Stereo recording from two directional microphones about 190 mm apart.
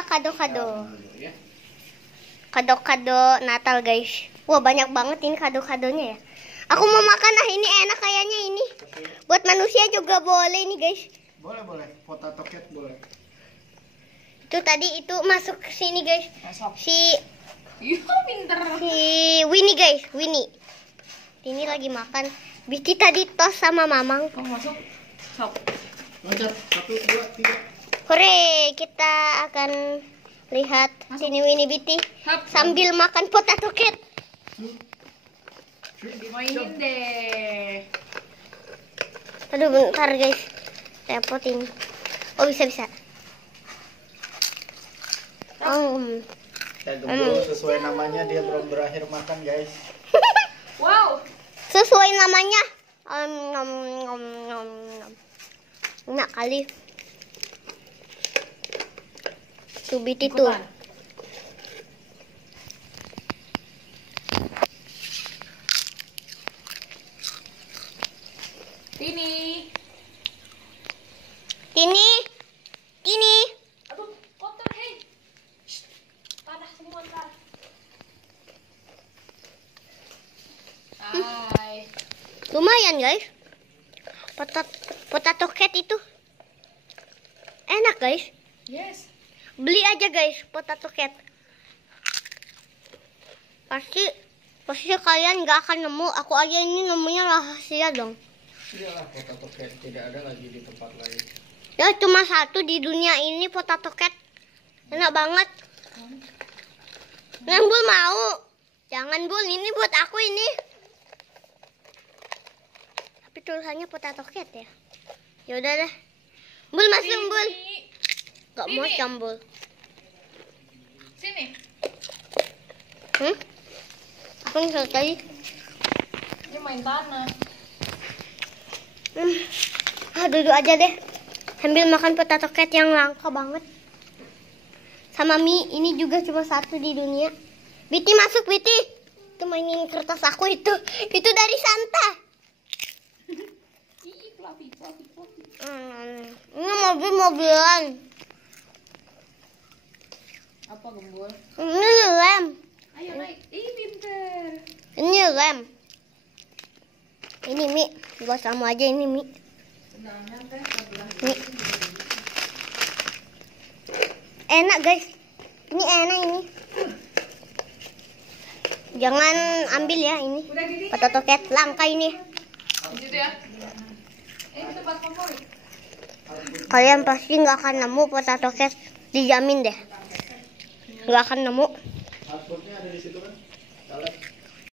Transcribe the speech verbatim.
Kado-kado. Kado-kado Natal, guys. Wah, banyak banget ini kado-kadonya ya. Aku mau makan, nah ini enak kayaknya ini. Buat manusia juga boleh nih, guys. Boleh, boleh. Potato cat boleh. Itu tadi itu masuk ke sini, guys. Si Iya, pinter. Si Winnie, guys, Winnie. Ini lagi makan. Biti tadi tos sama Mamang. Kamu masuk. Sok. Loncat. Satu, dua, tiga. Hore, kita akan lihat masuk. Sini Winnie Biti Hap. Sambil makan potato cat. Dimainin deh. Aduh, bentar guys. Repot ini. Oh, bisa-bisa. Oh. Ya, Gembul, sesuai namanya dia belum berakhir makan, guys. Wow. Sesuai namanya. Um, nom, nom, nom, nom. Enak kali. Subit itu. Tini. Tini. Tini. Aduh, kotor, hei. Tanah semua ntar. Hai. Lumayan, guys. Potat potato cat itu enak, guys. Yes. Beli aja, guys, potato cat. Pasti pasti kalian nggak akan nemu. Aku aja ini nemunya rahasia dong. Iyalah, potato cat tidak ada lagi di tempat lain. Ya, cuma satu di dunia ini potato cat. Enak banget. Nah, Bul mau. Jangan, Bul, ini buat aku ini. Tapi tulisannya potato cat ya. Ya udah deh. Bul, masuk, Bul. Gak mau campur. Sini. Hmm? Aku nggak tadi. Ini main tanah. Hmm. Ah, duduk aja deh. Sambil makan potato cat yang langka banget. Sama mie, ini juga cuma satu di dunia. Biti masuk, Biti. Itu mainin kertas aku itu. Itu dari Santa. Ih, fluffy, fluffy, fluffy. Hmm. Ini mobil-mobilan. Apa, Gembul? Ini lem. Ayo naik. Ih, pinter. Ini lem. Ini mie. Gua sama aja ini mie. Mie. Enak, guys. Ini enak ini. Jangan ambil ya ini. Potato cat langka ini. Gitu ya. Ini tempat favorit. Kalian pasti nggak akan nemu potato cat, dijamin deh. Nggak akan nemu. Pasportnya ada di situ kan?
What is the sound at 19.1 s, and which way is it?
A woman's voice, centre (ahead or behind).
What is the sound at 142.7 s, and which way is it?
Biting, 5° left (ahead or behind).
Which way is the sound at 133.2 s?
20° left (ahead or behind).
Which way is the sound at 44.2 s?
25° left (ahead or behind).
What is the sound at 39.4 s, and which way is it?
A child's voice, 5° left (ahead or behind).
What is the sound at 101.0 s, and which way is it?
Speech, 20° left (ahead or behind).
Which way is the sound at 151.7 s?
5° left (ahead or behind).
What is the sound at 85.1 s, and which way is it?
A woman's voice, 10° left (ahead or behind).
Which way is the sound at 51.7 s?
5° left (ahead or behind).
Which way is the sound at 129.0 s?
15° left (ahead or behind).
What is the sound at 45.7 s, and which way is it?
Speech, 20° left (ahead or behind).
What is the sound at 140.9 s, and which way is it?
Speech, centre (ahead or behind).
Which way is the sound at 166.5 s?
45° left (ahead or behind).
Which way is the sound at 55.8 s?
15° right (ahead or behind).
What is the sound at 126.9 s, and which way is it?
A woman's voice, 30° left (ahead or behind).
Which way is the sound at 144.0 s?
25° left (ahead or behind).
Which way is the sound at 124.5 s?
Centre (ahead or behind).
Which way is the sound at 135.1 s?
Centre (ahead or behind).